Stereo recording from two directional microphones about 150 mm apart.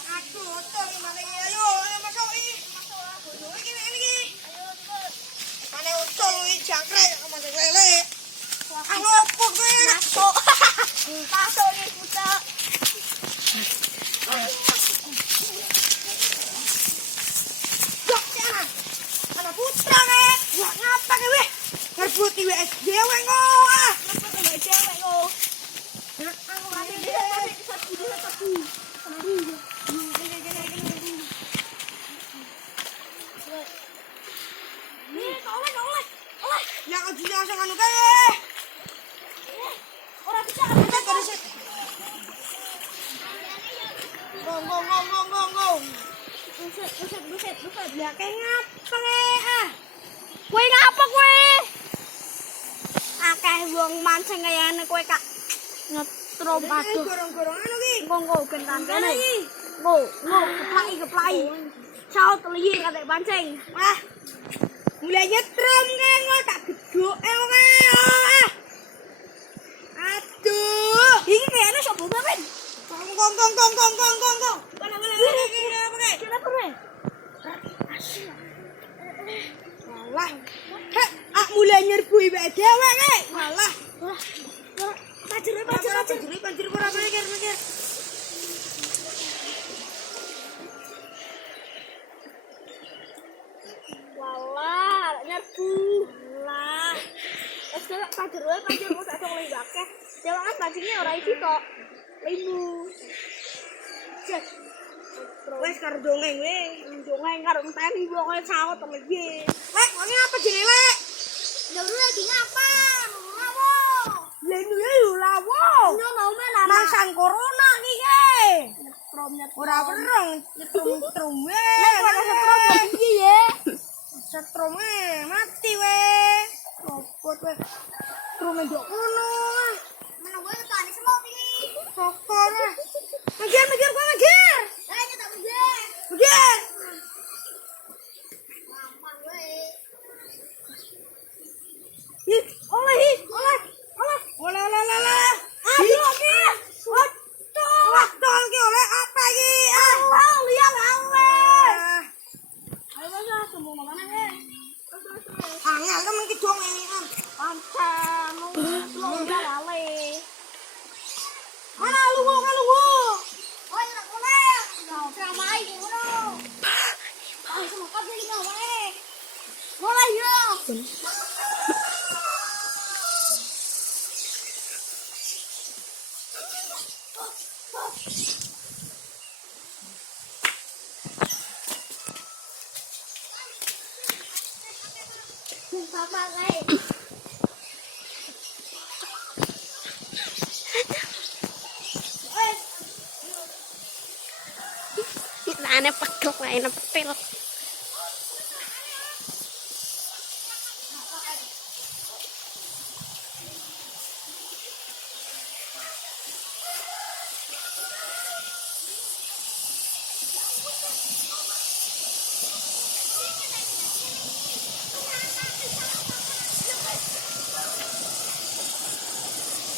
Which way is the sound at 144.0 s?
20° left (ahead or behind).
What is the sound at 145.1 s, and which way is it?
Screaming, 35° left (ahead or behind).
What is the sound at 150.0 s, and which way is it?
Cat, 30° left (ahead or behind).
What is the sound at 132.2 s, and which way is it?
Child singing, 45° left (ahead or behind).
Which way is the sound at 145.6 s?
20° left (ahead or behind).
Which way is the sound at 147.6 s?
25° left (ahead or behind).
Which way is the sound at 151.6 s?
30° left (ahead or behind).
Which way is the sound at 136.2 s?
40° left (ahead or behind).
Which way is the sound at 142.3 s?
45° left (ahead or behind).